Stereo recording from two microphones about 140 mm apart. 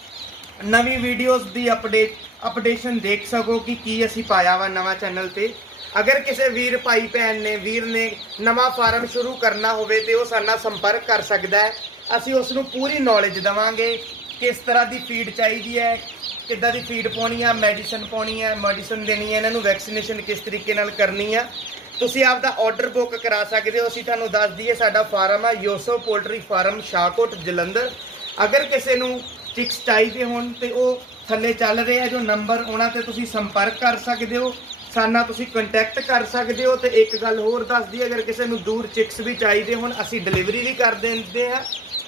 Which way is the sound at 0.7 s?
20° right (ahead or behind).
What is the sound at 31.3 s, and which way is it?
Speech, 30° right (ahead or behind).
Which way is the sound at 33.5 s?
30° right (ahead or behind).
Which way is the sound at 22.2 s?
20° right (ahead or behind).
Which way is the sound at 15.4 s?
35° right (ahead or behind).